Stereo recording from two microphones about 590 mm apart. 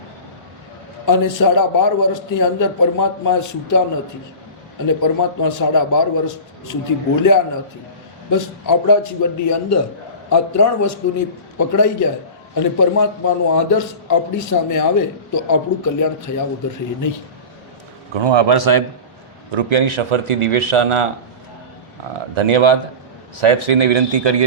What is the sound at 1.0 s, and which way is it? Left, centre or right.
Speech, left.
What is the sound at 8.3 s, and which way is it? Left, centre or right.
A man's voice, left.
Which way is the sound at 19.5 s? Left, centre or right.
Right.